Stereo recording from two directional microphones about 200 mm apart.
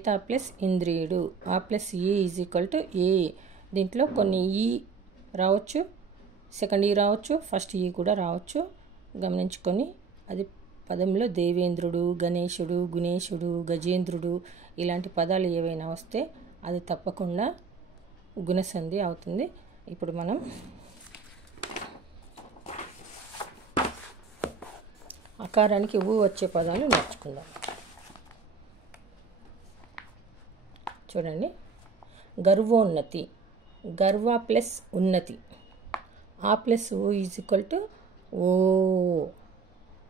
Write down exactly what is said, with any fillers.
ఆ ప్లస్ ఇంద్రియుడు, ఆ plus A is equal to ఏ. దీంట్లో కొన్ని ఈ రావచ్చు, సెకండ్ ఈ రావచ్చు, ఫస్ట్ ఈ కూడా రావచ్చు, గమనించుకొని. అది పదంలో దేవేంద్రుడు, గణేశుడు, గుణేశుడు, గజేంద్రుడు ఇలాంటి పదాలు ఏవైనా వస్తే అది తప్పకుండా గుణసంధి అవుతుంది. ఇప్పుడు మనం అకారానికి ఊ వచ్చే పదాలు నేర్చుకుందాం. చూడండి, గర్వోన్నతి, గర్వ ప్లస్ ఉన్నతి, ఆ plus oh is equal to oh.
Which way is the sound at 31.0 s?
30° right (ahead or behind).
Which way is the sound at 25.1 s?
30° right (ahead or behind).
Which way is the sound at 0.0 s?
35° right (ahead or behind).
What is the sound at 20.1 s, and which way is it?
Speech, 35° right (ahead or behind).